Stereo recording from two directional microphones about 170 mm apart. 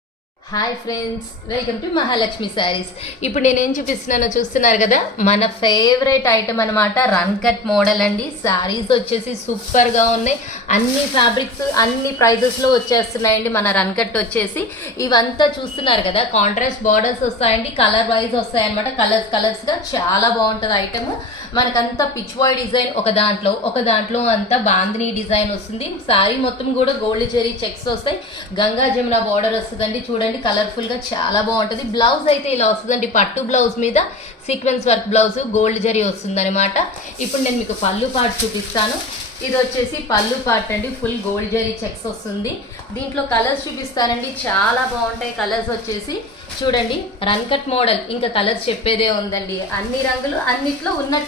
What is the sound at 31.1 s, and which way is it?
A woman's voice, 25° left (ahead or behind).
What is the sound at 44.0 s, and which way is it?
A woman's voice, 25° left (ahead or behind).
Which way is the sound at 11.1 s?
25° left (ahead or behind).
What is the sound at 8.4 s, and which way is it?
A woman's voice, 25° left (ahead or behind).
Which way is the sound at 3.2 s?
45° left (ahead or behind).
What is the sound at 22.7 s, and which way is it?
Speech, 35° left (ahead or behind).